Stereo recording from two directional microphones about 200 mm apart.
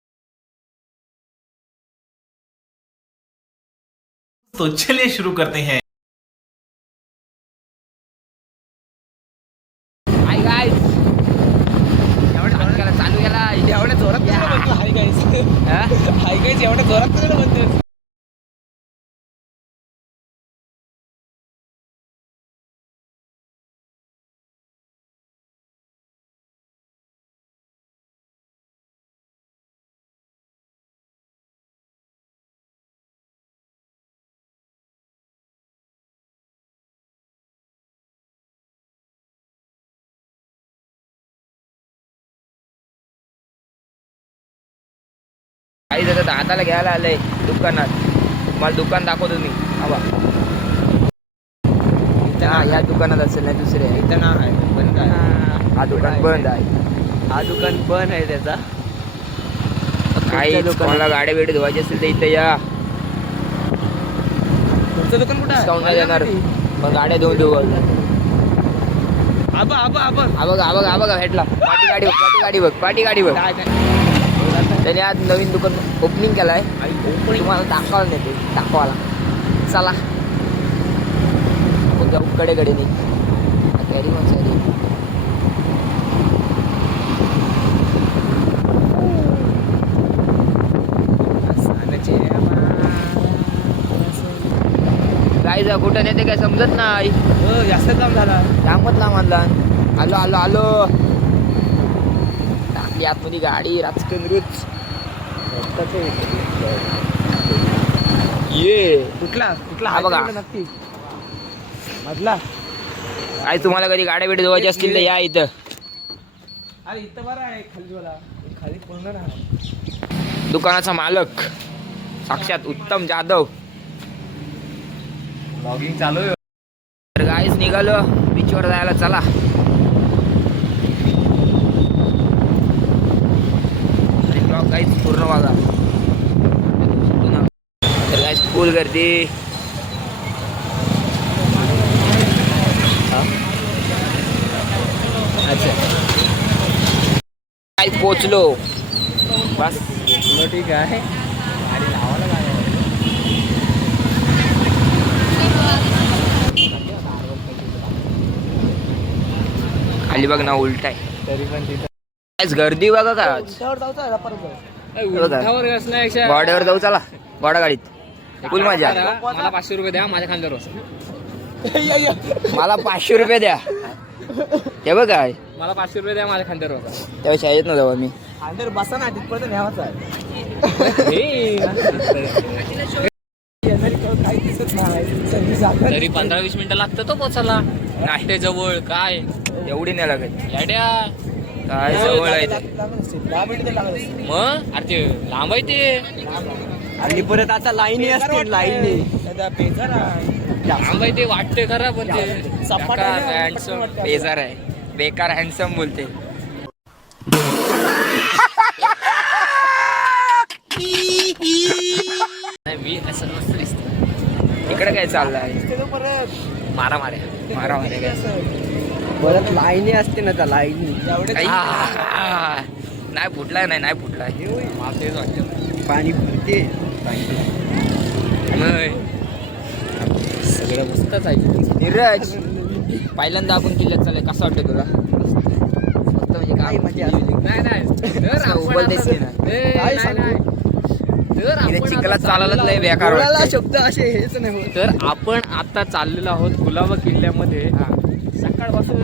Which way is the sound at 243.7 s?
60° right (ahead or behind).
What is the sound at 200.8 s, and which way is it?
Speech, 45° left (ahead or behind).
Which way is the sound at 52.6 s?
15° left (ahead or behind).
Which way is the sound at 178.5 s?
25° right (ahead or behind).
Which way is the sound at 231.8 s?
15° left (ahead or behind).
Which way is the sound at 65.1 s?
65° left (ahead or behind).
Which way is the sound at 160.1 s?
5° left (ahead or behind).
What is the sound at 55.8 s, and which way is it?
Speech, 10° left (ahead or behind).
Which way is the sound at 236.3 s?
15° left (ahead or behind).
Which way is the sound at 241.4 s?
55° left (ahead or behind).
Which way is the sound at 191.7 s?
Centre (ahead or behind).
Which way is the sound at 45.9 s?
5° left (ahead or behind).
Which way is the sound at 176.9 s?
20° left (ahead or behind).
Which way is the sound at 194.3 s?
25° left (ahead or behind).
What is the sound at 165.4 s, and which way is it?
A man's voice, 55° left (ahead or behind).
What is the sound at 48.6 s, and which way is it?
Speech, 5° left (ahead or behind).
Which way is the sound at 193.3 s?
45° right (ahead or behind).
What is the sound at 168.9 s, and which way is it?
Speech, 50° left (ahead or behind).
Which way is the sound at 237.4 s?
60° left (ahead or behind).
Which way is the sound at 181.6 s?
20° right (ahead or behind).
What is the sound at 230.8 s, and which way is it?
Speech, 50° left (ahead or behind).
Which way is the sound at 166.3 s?
10° left (ahead or behind).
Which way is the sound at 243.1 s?
20° right (ahead or behind).